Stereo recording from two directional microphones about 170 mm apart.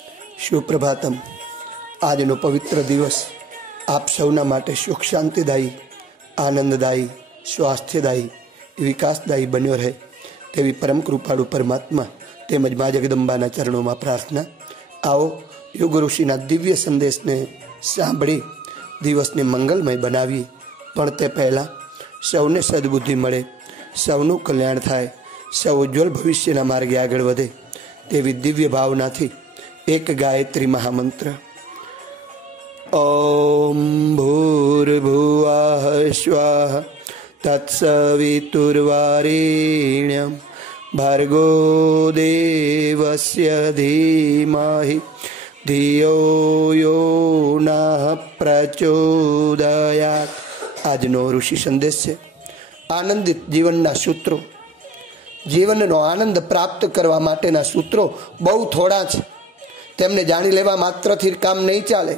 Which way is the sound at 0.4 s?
30° right (ahead or behind).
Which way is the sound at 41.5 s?
45° right (ahead or behind).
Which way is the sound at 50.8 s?
40° right (ahead or behind).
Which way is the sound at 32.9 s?
40° right (ahead or behind).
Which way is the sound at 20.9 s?
30° right (ahead or behind).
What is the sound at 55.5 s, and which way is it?
A man's voice, 35° right (ahead or behind).